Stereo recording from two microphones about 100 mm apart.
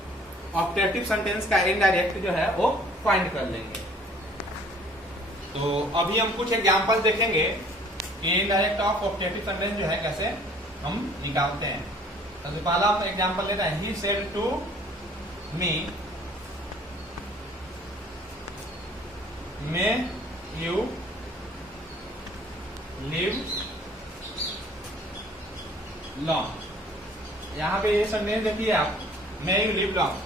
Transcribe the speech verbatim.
ऑक्टेटिव sentence का indirect जो है वो फाइंड कर लेंगे। तो अभी हम कुछ एग्जांपल देखेंगे कि इनडायरेक्ट ऑफ ऑक्टेटिव सेंटेंस जो है कैसे हम निकालते हैं। सबसे तो पहला हम एग्जांपल लेते हैं, he said to me may you live long. यहाँ पे ये सेंटेंस देखिए आप, मे यू लिव लॉन्ग।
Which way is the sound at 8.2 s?
45° right (ahead or behind).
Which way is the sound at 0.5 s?
5° left (ahead or behind).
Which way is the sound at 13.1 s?
35° right (ahead or behind).